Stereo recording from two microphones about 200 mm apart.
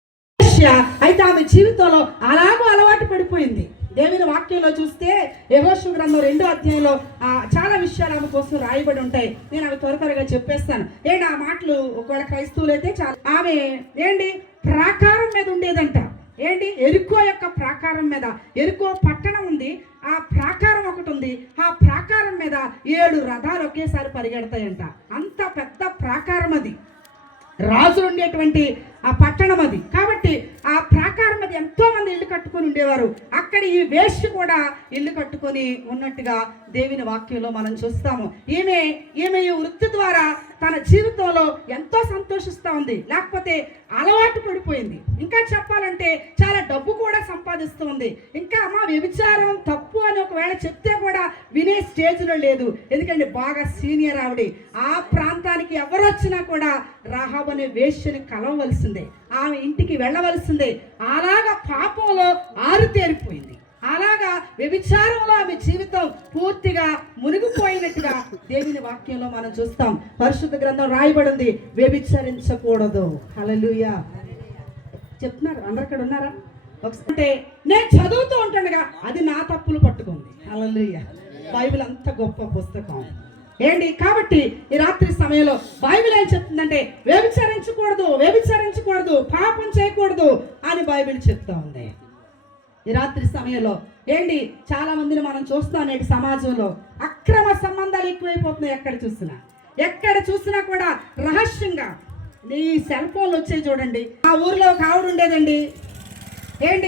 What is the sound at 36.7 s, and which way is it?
A woman's voice, 55° left (ahead or behind).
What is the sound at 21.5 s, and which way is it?
Speech, 50° left (ahead or behind).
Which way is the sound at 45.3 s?
50° left (ahead or behind).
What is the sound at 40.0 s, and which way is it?
A woman's voice, 50° left (ahead or behind).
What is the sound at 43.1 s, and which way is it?
A woman's voice, 50° left (ahead or behind).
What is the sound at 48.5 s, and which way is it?
A woman's voice, 55° left (ahead or behind).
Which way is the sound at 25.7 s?
50° left (ahead or behind).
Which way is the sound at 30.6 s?
50° left (ahead or behind).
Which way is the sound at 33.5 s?
50° left (ahead or behind).